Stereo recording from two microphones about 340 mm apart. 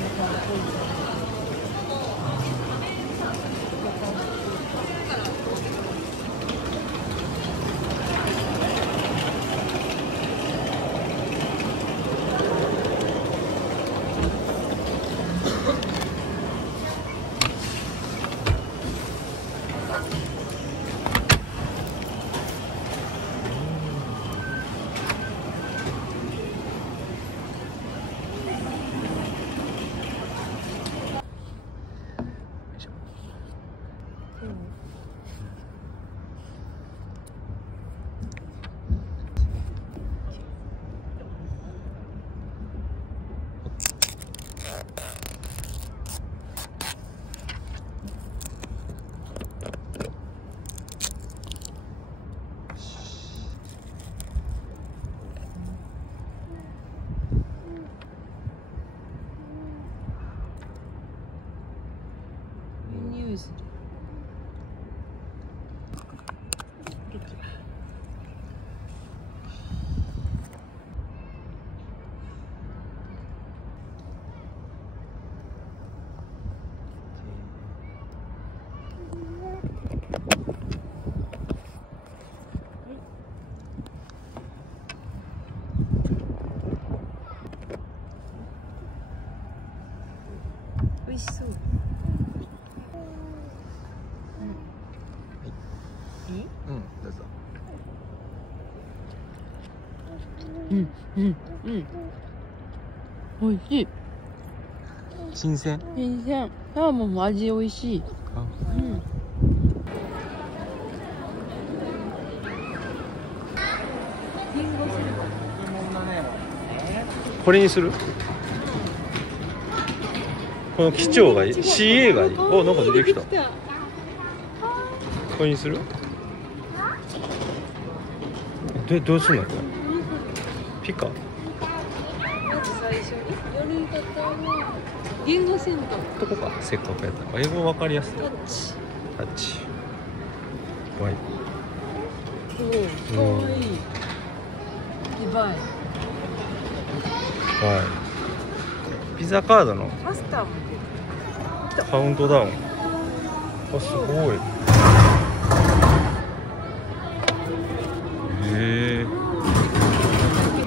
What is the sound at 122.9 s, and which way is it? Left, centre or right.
Speech, centre.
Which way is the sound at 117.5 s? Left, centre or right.
Centre.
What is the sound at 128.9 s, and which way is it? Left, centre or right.
Speech, centre.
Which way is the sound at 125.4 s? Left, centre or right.
Centre.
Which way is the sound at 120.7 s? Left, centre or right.
Centre.